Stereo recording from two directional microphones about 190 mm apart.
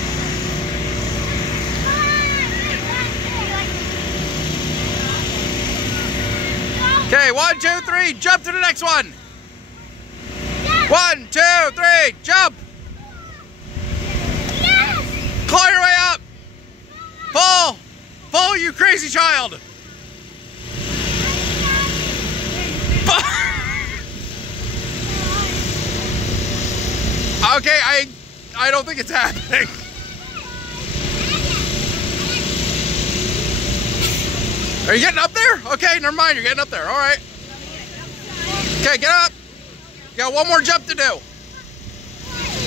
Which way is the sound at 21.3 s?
25° left (ahead or behind).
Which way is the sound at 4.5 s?
25° left (ahead or behind).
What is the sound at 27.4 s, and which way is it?
Speech, centre (ahead or behind).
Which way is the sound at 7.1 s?
5° right (ahead or behind).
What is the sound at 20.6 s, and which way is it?
Vehicle, 25° left (ahead or behind).